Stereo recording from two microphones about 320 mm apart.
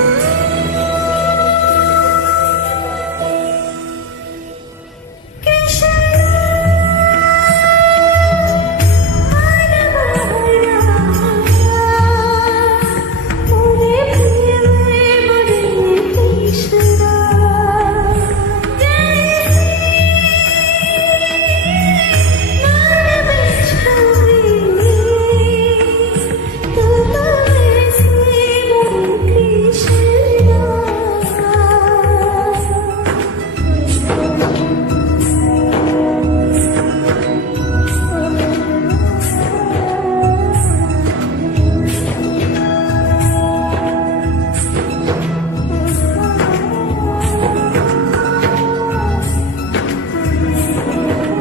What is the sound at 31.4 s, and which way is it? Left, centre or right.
Music, left.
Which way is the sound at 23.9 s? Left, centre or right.
Left.